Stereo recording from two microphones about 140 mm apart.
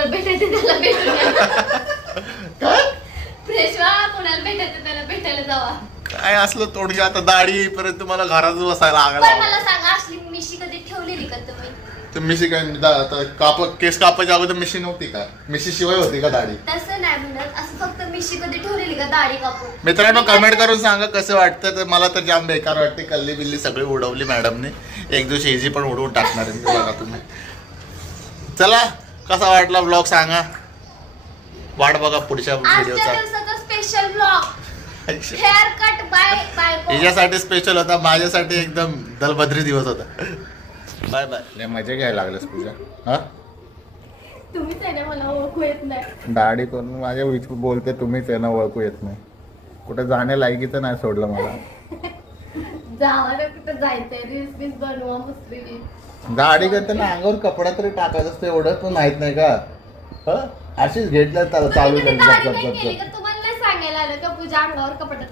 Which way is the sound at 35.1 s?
5° left (ahead or behind).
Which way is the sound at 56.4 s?
10° left (ahead or behind).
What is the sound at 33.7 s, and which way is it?
A woman's voice, 30° left (ahead or behind).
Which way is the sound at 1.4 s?
Centre (ahead or behind).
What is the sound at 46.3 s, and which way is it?
Speech, 10° left (ahead or behind).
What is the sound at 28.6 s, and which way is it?
A man's voice, 5° left (ahead or behind).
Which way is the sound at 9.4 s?
25° left (ahead or behind).